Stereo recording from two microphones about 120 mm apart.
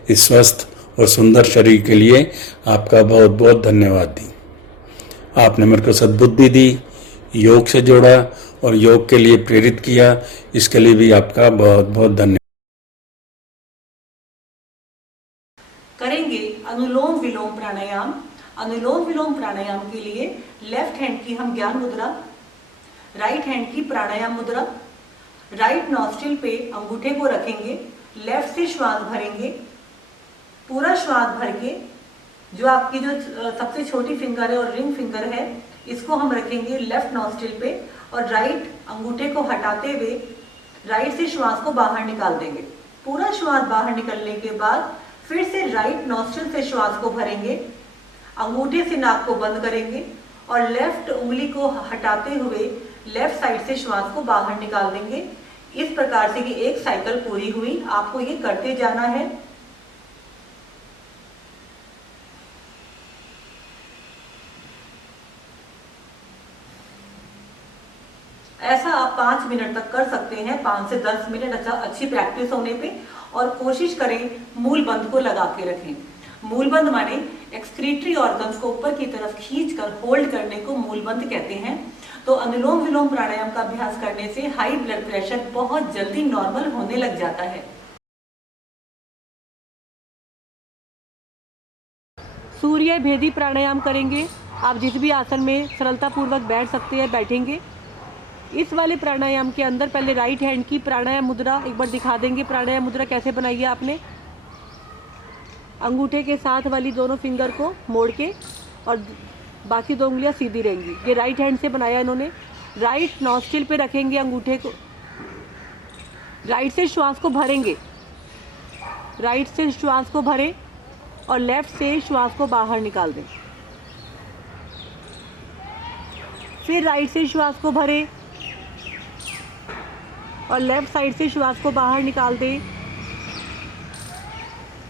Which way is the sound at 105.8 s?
40° right (ahead or behind).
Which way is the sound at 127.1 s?
40° right (ahead or behind).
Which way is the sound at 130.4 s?
35° right (ahead or behind).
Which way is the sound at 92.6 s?
40° right (ahead or behind).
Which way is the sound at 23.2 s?
Centre (ahead or behind).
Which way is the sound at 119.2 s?
40° right (ahead or behind).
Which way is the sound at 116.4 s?
40° right (ahead or behind).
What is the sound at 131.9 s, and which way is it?
A woman's voice, 40° right (ahead or behind).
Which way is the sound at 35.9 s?
Centre (ahead or behind).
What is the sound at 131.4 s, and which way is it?
Speech, 55° right (ahead or behind).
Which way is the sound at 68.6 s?
Centre (ahead or behind).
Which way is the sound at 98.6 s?
40° right (ahead or behind).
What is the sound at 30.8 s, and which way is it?
A woman's voice, centre (ahead or behind).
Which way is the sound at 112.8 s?
40° right (ahead or behind).